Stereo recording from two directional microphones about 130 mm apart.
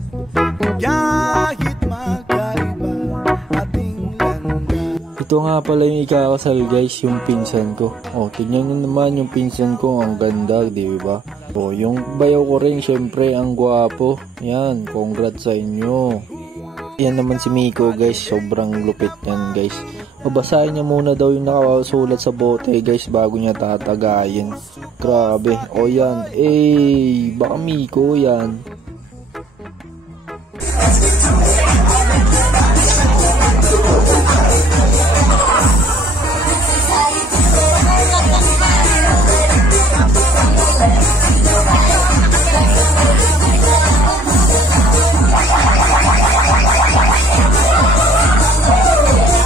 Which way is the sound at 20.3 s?
50° right (ahead or behind).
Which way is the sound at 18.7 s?
Centre (ahead or behind).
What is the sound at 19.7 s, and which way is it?
Music, centre (ahead or behind).